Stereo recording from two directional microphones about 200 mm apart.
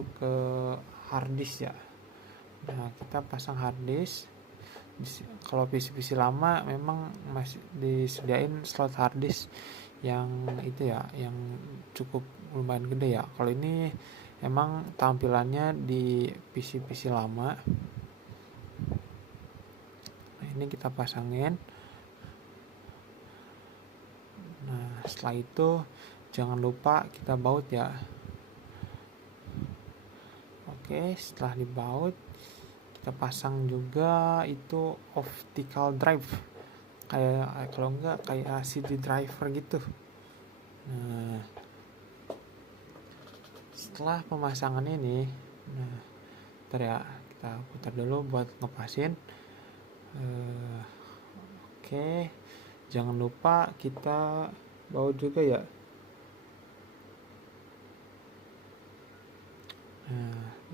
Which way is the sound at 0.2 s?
45° right (ahead or behind).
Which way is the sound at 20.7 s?
55° right (ahead or behind).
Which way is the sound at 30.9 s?
55° right (ahead or behind).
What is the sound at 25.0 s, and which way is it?
Speech, 55° right (ahead or behind).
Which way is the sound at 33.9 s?
50° right (ahead or behind).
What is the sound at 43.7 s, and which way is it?
Speech, 45° right (ahead or behind).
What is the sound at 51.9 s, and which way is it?
Speech, 55° right (ahead or behind).